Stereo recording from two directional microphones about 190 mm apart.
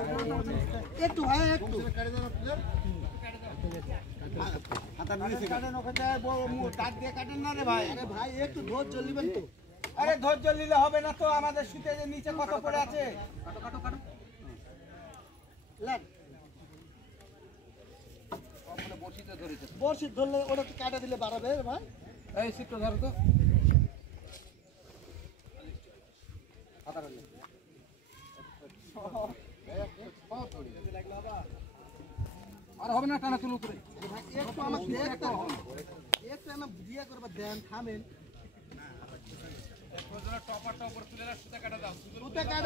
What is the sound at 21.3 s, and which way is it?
Speech, 10° left (ahead or behind).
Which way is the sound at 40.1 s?
50° left (ahead or behind).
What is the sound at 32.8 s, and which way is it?
Speech, 5° left (ahead or behind).